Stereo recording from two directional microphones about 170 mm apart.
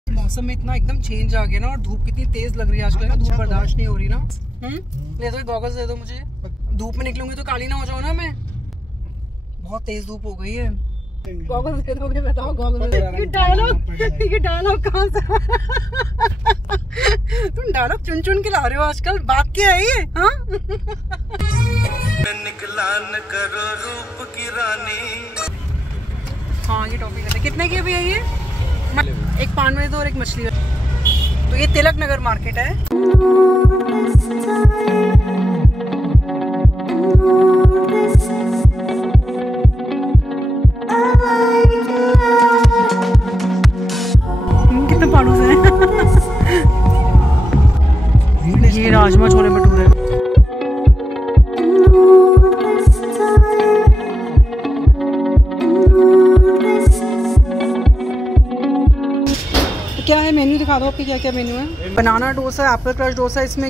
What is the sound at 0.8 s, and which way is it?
Speech, 5° right (ahead or behind).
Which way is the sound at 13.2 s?
10° left (ahead or behind).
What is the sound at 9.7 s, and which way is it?
Speech, 5° right (ahead or behind).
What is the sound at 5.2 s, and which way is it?
Speech, 5° right (ahead or behind).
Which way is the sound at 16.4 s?
5° left (ahead or behind).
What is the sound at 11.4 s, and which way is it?
Speech, 20° left (ahead or behind).